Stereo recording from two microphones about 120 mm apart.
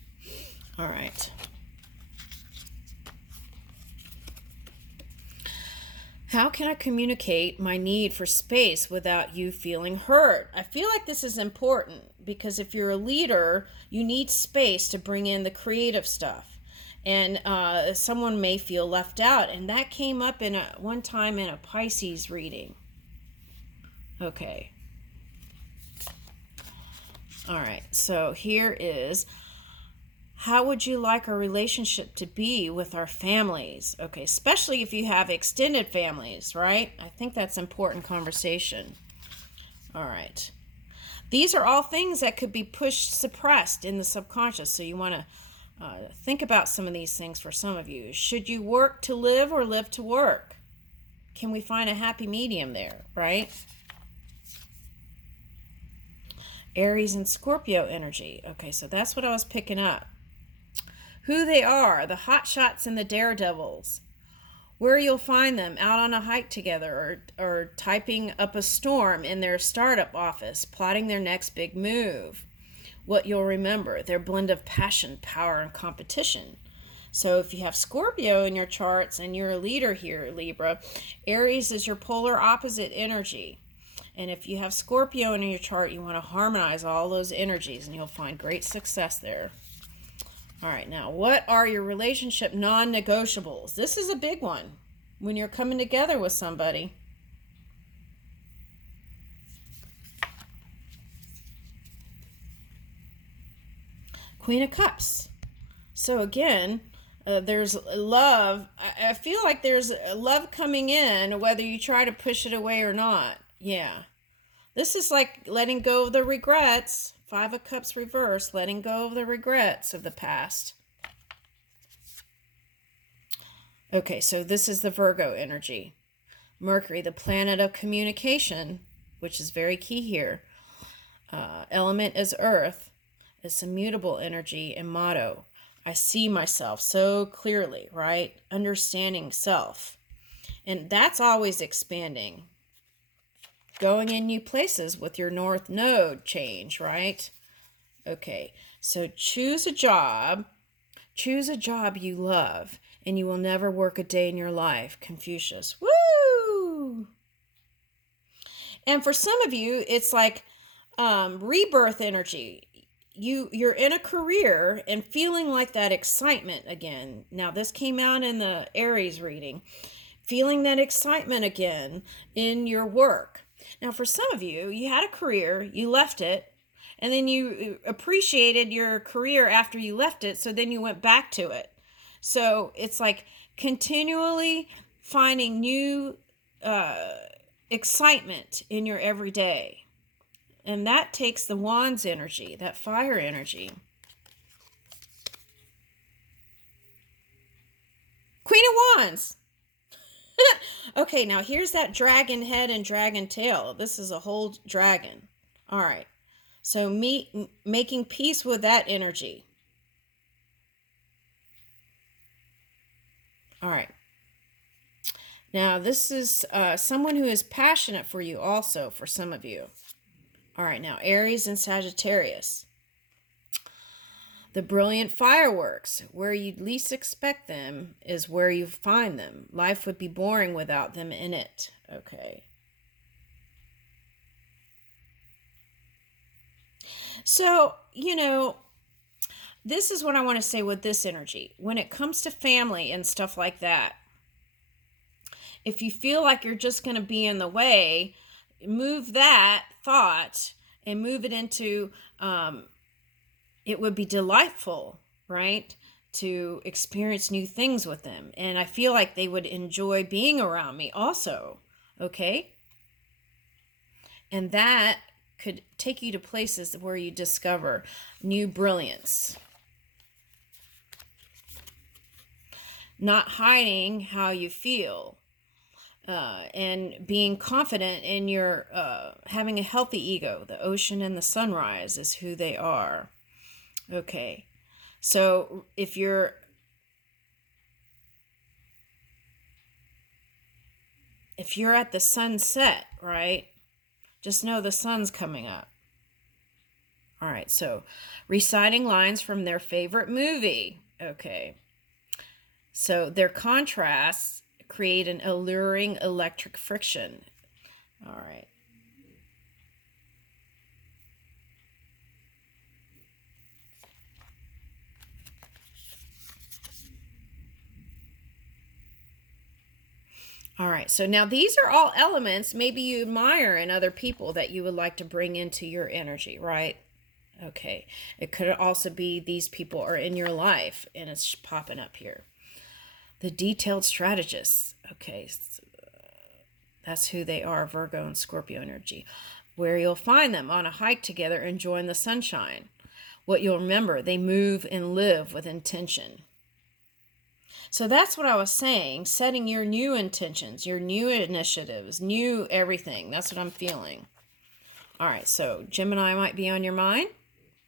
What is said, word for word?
All right. How can I communicate my need for space without you feeling hurt? I feel like this is important because if you're a leader, you need space to bring in the creative stuff. And uh, someone may feel left out. And that came up in a, one time in a Pisces reading. Okay. All right. So here is, how would you like our relationship to be with our families? Okay, especially if you have extended families, right? I think that's important conversation. All right. These are all things that could be pushed, suppressed in the subconscious. So you want to uh, think about some of these things for some of you. Should you work to live or live to work? Can we find a happy medium there, right? Aries and Scorpio energy. Okay, so that's what I was picking up. Who they are, the hotshots and the daredevils. Where you'll find them, out on a hike together or, or typing up a storm in their startup office, plotting their next big move. What you'll remember, their blend of passion, power, and competition. So if you have Scorpio in your charts and you're a leader here, Libra, Aries is your polar opposite energy. And if you have Scorpio in your chart, you want to harmonize all those energies and you'll find great success there. All right, now, what are your relationship non-negotiables? This is a big one when you're coming together with somebody. Queen of Cups. So again, uh, there's love. I, I feel like there's love coming in, whether you try to push it away or not. Yeah. This is like letting go of the regrets. Five of Cups reverse, letting go of the regrets of the past. Okay, so this is the Virgo energy. Mercury, the planet of communication, which is very key here. Uh, element is Earth. It's immutable energy and motto. I see myself so clearly, right? Understanding self. And that's always expanding. Going in new places with your North Node change, right? Okay, so choose a job. Choose a job you love, and you will never work a day in your life. Confucius. Woo! And for some of you, it's like um, rebirth energy. You, you're in a career and feeling like that excitement again. Now, this came out in the Aries reading. Feeling that excitement again in your work. Now, for some of you, you had a career, you left it, and then you appreciated your career after you left it, so then you went back to it. So it's like continually finding new uh, excitement in your everyday. And that takes the Wands energy, that fire energy. Queen of Wands. Okay, now here's that dragon head and dragon tail. This is a whole dragon. All right. So me making peace with that energy. All right. Now this is uh, someone who is passionate for you also, for some of you. All right, now Aries and Sagittarius. The brilliant fireworks, where you least expect them is where you find them. Life would be boring without them in it. Okay. So, you know, this is what I want to say with this energy. When it comes to family and stuff like that, if you feel like you're just going to be in the way, move that thought and move it into, um, it would be delightful, right, to experience new things with them. And I feel like they would enjoy being around me also, okay? And that could take you to places where you discover new brilliance. Not hiding how you feel. Uh, and being confident in your, uh, having a healthy ego. The ocean and the sunrise is who they are. Okay. So if you're, if you're at the sunset, right, just know the sun's coming up. All right. So reciting lines from their favorite movie. Okay. So their contrasts create an alluring electric friction. All right. All right. So now these are all elements maybe you admire in other people that you would like to bring into your energy, right? Okay. It could also be these people are in your life and it's popping up here. The detailed strategists, okay, so that's who they are, Virgo and Scorpio energy. Where you'll find them on a hike together, enjoying the sunshine. What you'll remember, they move and live with intention. So that's what I was saying, setting your new intentions, your new initiatives, new everything. That's what I'm feeling. All right, so Gemini might be on your mind.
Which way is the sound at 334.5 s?
90° right.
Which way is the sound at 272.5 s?
70° right (ahead or behind).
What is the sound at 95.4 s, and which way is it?
A woman's voice, 55° right (ahead or behind).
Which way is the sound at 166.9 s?
65° right (ahead or behind).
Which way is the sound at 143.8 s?
85° right.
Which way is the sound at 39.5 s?
60° right (ahead or behind).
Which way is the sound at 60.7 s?
90° right.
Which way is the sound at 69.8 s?
90° right.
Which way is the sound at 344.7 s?
90° right.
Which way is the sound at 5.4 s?
90° right.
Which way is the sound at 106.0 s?
60° right (ahead or behind).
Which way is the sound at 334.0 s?
90° right.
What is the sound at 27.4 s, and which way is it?
Speech, 70° right (ahead or behind).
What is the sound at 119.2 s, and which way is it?
Speech, 90° right.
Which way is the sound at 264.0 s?
90° right.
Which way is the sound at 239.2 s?
70° right (ahead or behind).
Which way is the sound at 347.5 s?
50° right (ahead or behind).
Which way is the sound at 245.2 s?
55° right (ahead or behind).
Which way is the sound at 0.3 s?
70° right (ahead or behind).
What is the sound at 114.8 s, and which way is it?
Speech, 65° right (ahead or behind).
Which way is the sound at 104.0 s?
55° right (ahead or behind).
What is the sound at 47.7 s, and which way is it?
Speech, 70° right (ahead or behind).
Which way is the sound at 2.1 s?
35° right (ahead or behind).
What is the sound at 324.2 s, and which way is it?
Speech, 90° right.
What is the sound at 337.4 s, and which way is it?
Speech, 90° right.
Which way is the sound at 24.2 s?
70° right (ahead or behind).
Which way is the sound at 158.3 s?
50° right (ahead or behind).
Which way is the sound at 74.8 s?
90° right.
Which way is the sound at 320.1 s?
70° right (ahead or behind).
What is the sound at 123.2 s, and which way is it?
Speech, 70° right (ahead or behind).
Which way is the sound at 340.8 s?
90° right.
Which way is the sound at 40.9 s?
60° right (ahead or behind).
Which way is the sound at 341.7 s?
70° right (ahead or behind).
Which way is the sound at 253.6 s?
75° right (ahead or behind).